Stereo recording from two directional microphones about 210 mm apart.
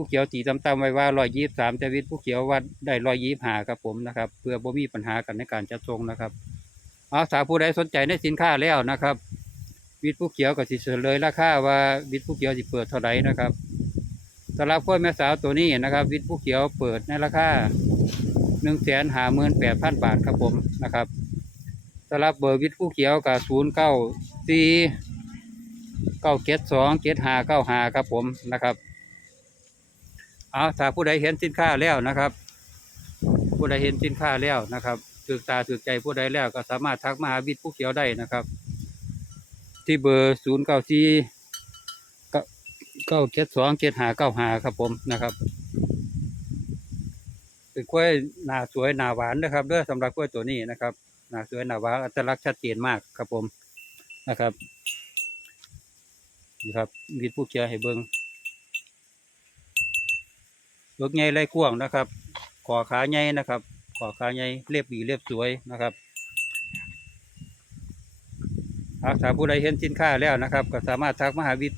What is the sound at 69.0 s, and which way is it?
Speech, centre (ahead or behind).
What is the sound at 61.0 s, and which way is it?
Speech, centre (ahead or behind).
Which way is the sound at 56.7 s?
Centre (ahead or behind).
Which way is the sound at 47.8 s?
Centre (ahead or behind).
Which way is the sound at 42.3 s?
10° right (ahead or behind).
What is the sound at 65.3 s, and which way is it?
Wind chime, centre (ahead or behind).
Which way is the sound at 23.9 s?
5° left (ahead or behind).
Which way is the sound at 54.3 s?
20° right (ahead or behind).